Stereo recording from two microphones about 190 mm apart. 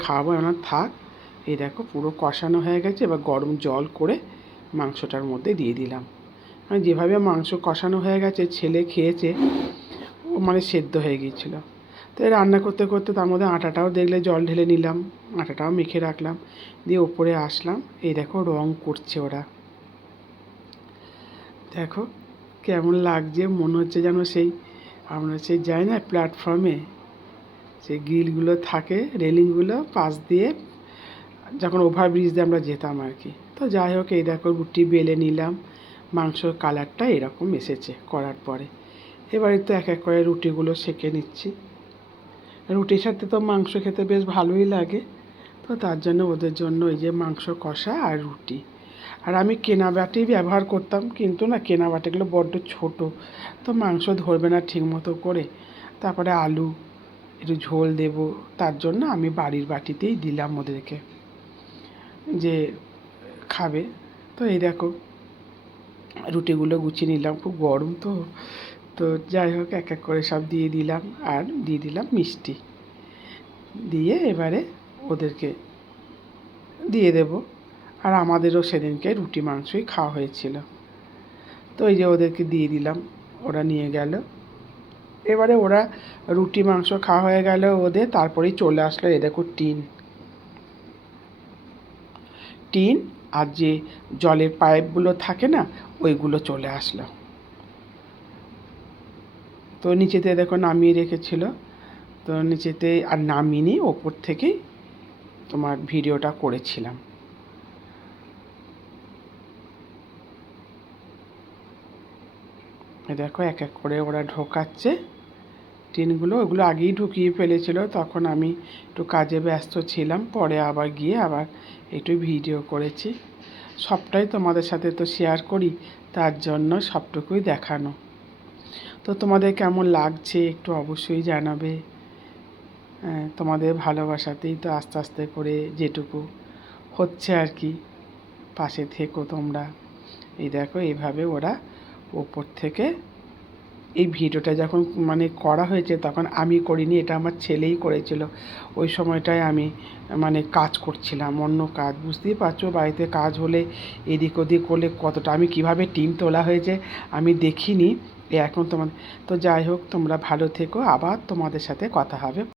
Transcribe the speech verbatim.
খাওয়াবো আমার থাক। এই দেখো পুরো কষানো হয়ে গেছে। এবার গরম জল করে মাংসটার মধ্যে দিয়ে দিলাম। মানে যেভাবে মাংস কষানো হয়ে গেছে, ছেলে খেয়েছে, ও মানে সেদ্ধ হয়ে গিয়েছিলো। তো রান্না করতে করতে তার মধ্যে আটাটাও দেখলে জল ঢেলে নিলাম, আটাটাও মেখে রাখলাম, দিয়ে ওপরে আসলাম। এই দেখো রং করছে ওরা, দেখো কেমন লাগছে। মনে হচ্ছে যেন সেই আমরা সেই যাই না প্ল্যাটফর্মে, সেই গ্রিলগুলো থাকে, রেলিংগুলো পাশ দিয়ে যখন ওভারব্রিজ দিয়ে আমরা যেতাম আর কি। তো যাই হোক, এই দেখো রুটি বেলে নিলাম। মাংসর কালারটা এরকম এসেছে করার পরে। এবারে তো এক এক করে রুটিগুলো সেঁকে নিচ্ছি। রুটির সাথে তো মাংস খেতে বেশ ভালোই লাগে, তো তার জন্য ওদের জন্য এই যে মাংস কষা আর রুটি। আর আমি কেনা বাটি ব্যবহার করতাম, কিন্তু না কেনা বাটিগুলো বড্ড ছোটো, তো মাংস ধরবে না ঠিক মতো করে। তারপরে আলু একটু ঝোল দেব, তার জন্য আমি বাড়ির বাটিতেই দিলাম ওদেরকে যে খাবে। তো এই দেখো রুটিগুলো গুছিয়ে নিলাম, খুব গরম তো তো যাই হোক এক এক করে সব দিয়ে দিলাম। আর দিয়ে দিলাম মিষ্টি, দিয়ে এবারে ওদেরকে দিয়ে দেব। আর আমাদেরও সেদিনকে রুটি মাংসই খাওয়া হয়েছিল। তো এই যে ওদেরকে দিয়ে দিলাম, ওরা নিয়ে গেল। এবারে ওরা রুটি মাংস খাওয়া হয়ে গেল ওদের, তারপরেই চলে আসলো এ দেখো টিন টিন আর যে জলের পাইপগুলো থাকে না, ওইগুলো চলে আসলো। তো নিচেতে দেখো নামিয়ে রেখেছিল, তো নিচেতে আর নামিনি, ওপর থেকেই তোমার ভিডিওটা করেছিলাম। দেখো এক এক করে ওরা ঢোকাচ্ছে টিনগুলো। ওগুলো আগেই ঢুকিয়ে ফেলেছিল, তখন আমি একটু কাজে ব্যস্ত ছিলাম। পরে আবার গিয়ে আবার একটু ভিডিও করেছি। সবটাই তোমাদের সাথে তো শেয়ার করি, তার জন্য সবটুকুই দেখানো। তো তোমাদের কেমন লাগছে একটু অবশ্যই জানাবে। হ্যাঁ, তোমাদের ভালোবাসাতেই তো আস্তে আস্তে করে যেটুকু হচ্ছে আর কি, পাশে থেকো তোমরা। এই দেখো এইভাবে ওরা ওপর থেকে, এই ভিডিওটা যখন মানে করা হয়েছে তখন আমি করিনি, এটা আমার ছেলেই করেছিল। ওই সময়টায় আমি মানে কাজ করছিলাম, অন্য কাজ, বুঝতেই পারছো বাড়িতে কাজ হলে এদিক ওদিক করলে কতটা, আমি কিভাবে টিন তোলা হয়েছে আমি দেখিনি এখন তোমাদের। তো যাই হোক, তোমরা ভালো থেকো, আবার তোমাদের সাথে কথা হবে।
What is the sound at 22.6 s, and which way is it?
Speech, centre (ahead or behind).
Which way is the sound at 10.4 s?
Centre (ahead or behind).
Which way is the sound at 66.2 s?
5° left (ahead or behind).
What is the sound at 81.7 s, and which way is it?
Speech, centre (ahead or behind).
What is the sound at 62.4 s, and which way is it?
Speech, centre (ahead or behind).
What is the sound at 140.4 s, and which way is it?
Speech, centre (ahead or behind).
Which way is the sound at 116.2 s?
Centre (ahead or behind).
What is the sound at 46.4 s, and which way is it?
Speech, 5° left (ahead or behind).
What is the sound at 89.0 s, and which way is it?
Speech, 35° right (ahead or behind).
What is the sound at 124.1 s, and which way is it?
Speech, centre (ahead or behind).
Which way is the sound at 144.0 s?
5° left (ahead or behind).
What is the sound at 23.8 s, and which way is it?
Speech, centre (ahead or behind).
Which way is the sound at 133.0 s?
Centre (ahead or behind).